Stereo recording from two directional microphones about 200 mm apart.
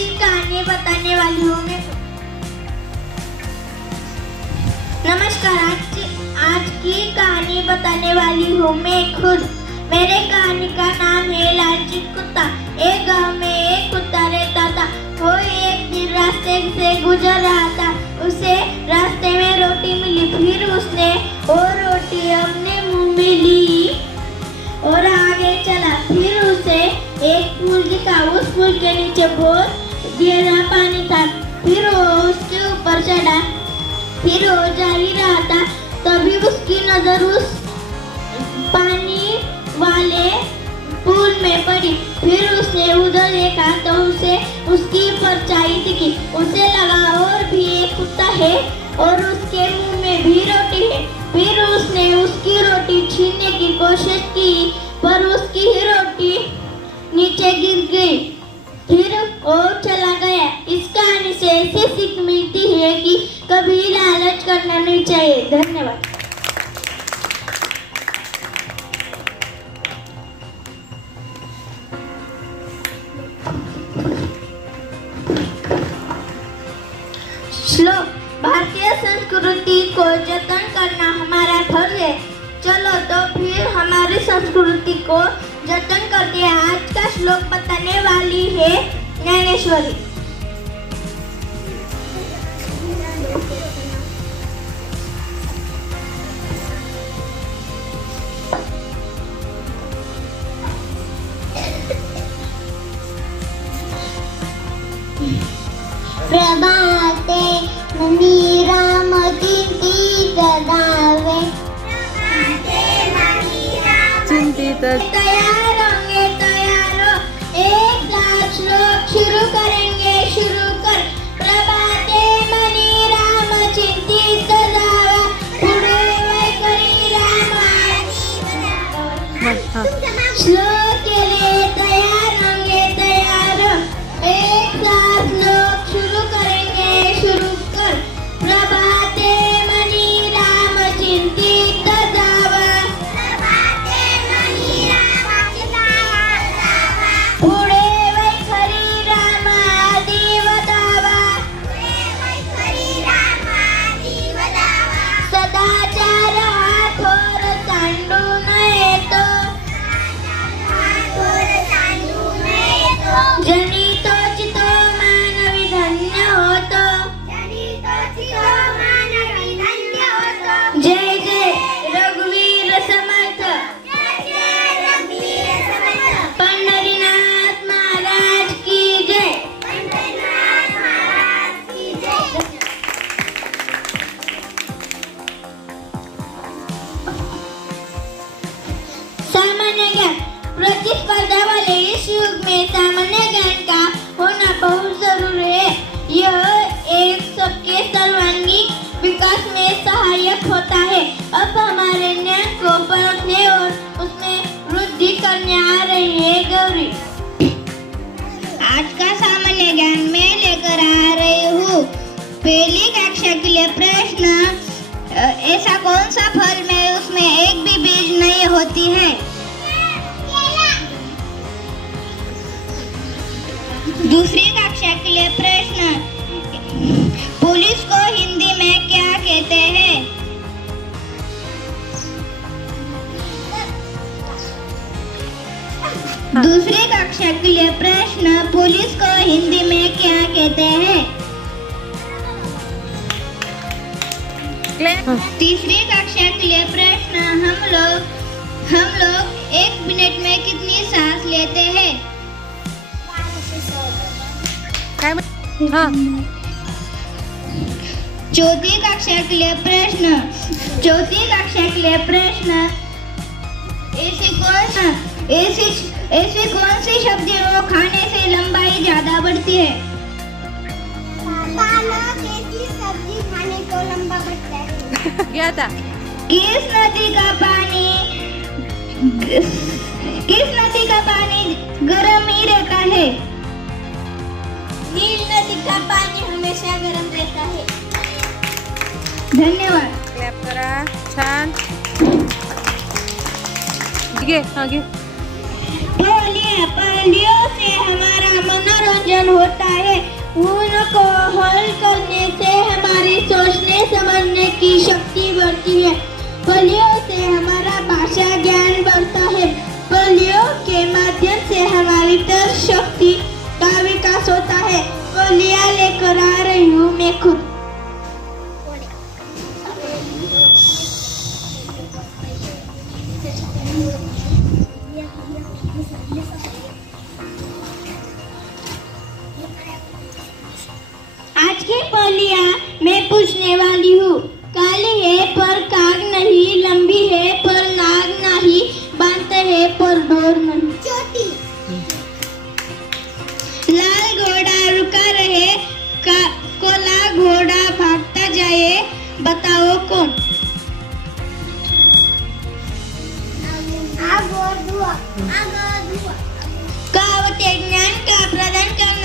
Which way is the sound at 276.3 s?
45° left (ahead or behind).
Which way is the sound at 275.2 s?
Centre (ahead or behind).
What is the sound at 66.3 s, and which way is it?
Applause, 45° right (ahead or behind).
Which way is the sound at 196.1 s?
20° left (ahead or behind).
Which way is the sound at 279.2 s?
45° left (ahead or behind).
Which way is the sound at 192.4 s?
20° left (ahead or behind).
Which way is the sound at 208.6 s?
35° left (ahead or behind).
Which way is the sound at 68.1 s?
40° right (ahead or behind).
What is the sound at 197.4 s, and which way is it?
Music, 25° left (ahead or behind).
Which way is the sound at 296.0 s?
30° left (ahead or behind).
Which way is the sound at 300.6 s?
30° left (ahead or behind).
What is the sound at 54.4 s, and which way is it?
Speech, 20° left (ahead or behind).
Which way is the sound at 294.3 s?
Centre (ahead or behind).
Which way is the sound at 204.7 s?
20° left (ahead or behind).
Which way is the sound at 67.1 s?
45° right (ahead or behind).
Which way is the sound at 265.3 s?
45° left (ahead or behind).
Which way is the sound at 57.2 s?
20° left (ahead or behind).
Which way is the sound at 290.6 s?
5° right (ahead or behind).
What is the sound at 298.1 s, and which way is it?
Music, 25° left (ahead or behind).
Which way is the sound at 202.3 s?
20° left (ahead or behind).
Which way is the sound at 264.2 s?
50° left (ahead or behind).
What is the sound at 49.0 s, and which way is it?
Speech, 25° left (ahead or behind).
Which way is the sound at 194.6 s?
20° left (ahead or behind).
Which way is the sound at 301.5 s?
25° left (ahead or behind).